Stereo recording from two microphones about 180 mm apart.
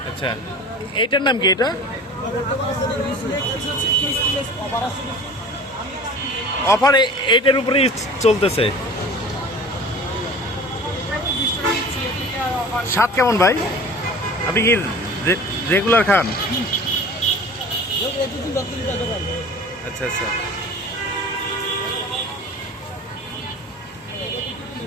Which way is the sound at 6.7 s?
20° left (ahead or behind).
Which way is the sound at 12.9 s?
15° left (ahead or behind).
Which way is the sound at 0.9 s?
25° left (ahead or behind).